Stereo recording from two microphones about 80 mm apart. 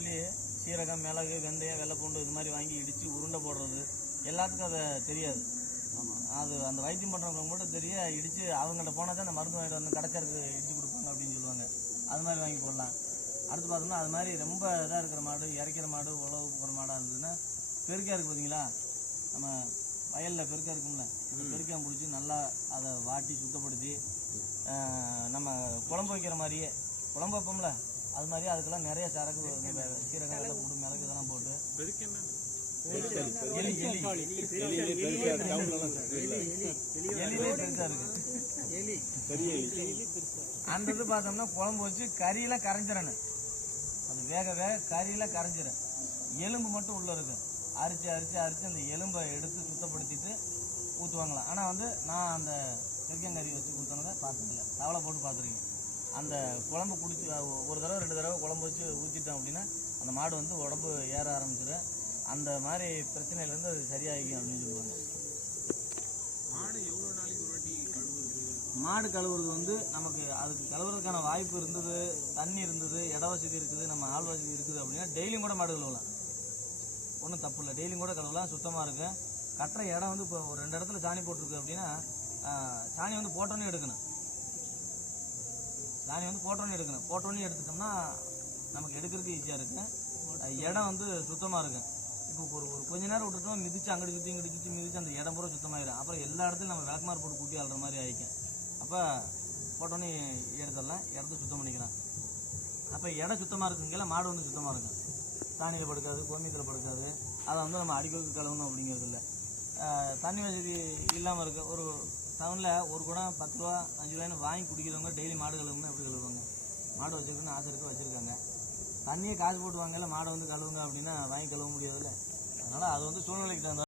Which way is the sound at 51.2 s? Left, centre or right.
Left.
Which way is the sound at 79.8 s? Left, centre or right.
Centre.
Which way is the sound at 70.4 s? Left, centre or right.
Centre.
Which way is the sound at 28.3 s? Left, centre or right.
Left.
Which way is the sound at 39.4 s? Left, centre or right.
Right.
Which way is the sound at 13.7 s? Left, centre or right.
Left.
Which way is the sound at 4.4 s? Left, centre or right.
Centre.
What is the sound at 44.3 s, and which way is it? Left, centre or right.
Speech, left.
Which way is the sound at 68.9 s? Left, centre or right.
Left.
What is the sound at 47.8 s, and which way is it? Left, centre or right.
Speech, left.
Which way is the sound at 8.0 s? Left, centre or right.
Left.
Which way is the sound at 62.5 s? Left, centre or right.
Centre.